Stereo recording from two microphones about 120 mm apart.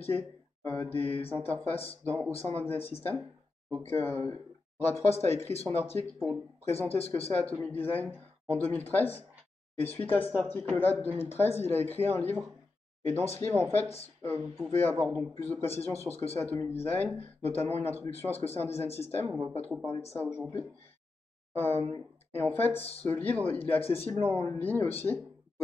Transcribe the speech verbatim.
euh, des interfaces dans, au sein d'un design system. Donc, euh, Brad Frost a écrit son article pour présenter ce que c'est Atomic Design en deux mille treize. Et suite à cet article-là de deux mille treize, il a écrit un livre. Et dans ce livre, en fait, euh, vous pouvez avoir donc plus de précisions sur ce que c'est Atomic Design, notamment une introduction à ce que c'est un design system. On ne va pas trop parler de ça aujourd'hui. Euh, et en fait, ce livre, il est accessible en ligne aussi. Vous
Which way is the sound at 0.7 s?
15° left (ahead or behind).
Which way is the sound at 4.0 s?
15° left (ahead or behind).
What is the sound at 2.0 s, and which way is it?
Speech, 25° right (ahead or behind).